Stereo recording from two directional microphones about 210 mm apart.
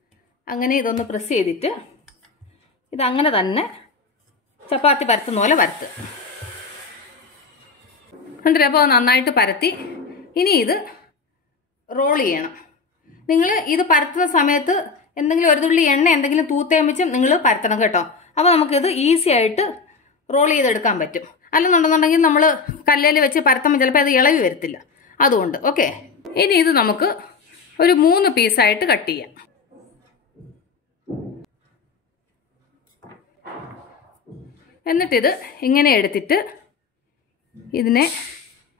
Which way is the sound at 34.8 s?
45° left (ahead or behind).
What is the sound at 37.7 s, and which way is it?
A woman's voice, 45° left (ahead or behind).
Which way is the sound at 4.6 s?
30° left (ahead or behind).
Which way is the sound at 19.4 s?
30° left (ahead or behind).